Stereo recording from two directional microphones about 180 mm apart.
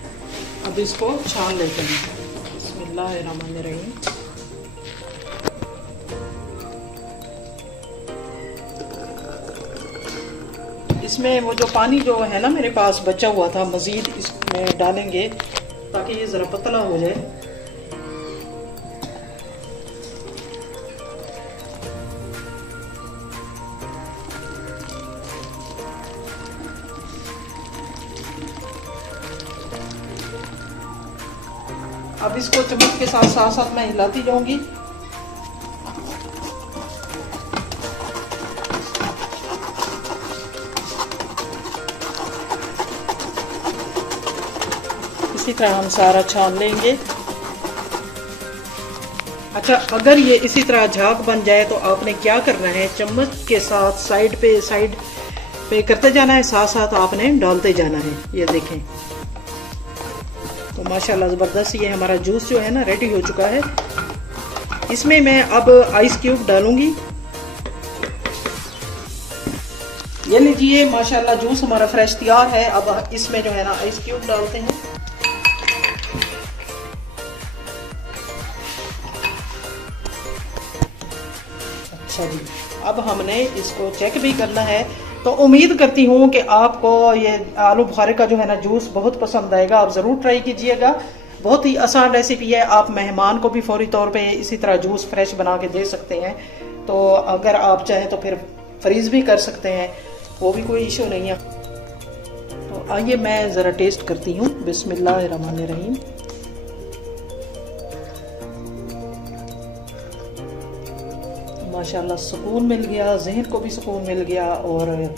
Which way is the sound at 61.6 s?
45° left (ahead or behind).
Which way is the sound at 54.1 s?
45° left (ahead or behind).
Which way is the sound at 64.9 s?
45° left (ahead or behind).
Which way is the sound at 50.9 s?
35° left (ahead or behind).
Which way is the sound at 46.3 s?
35° left (ahead or behind).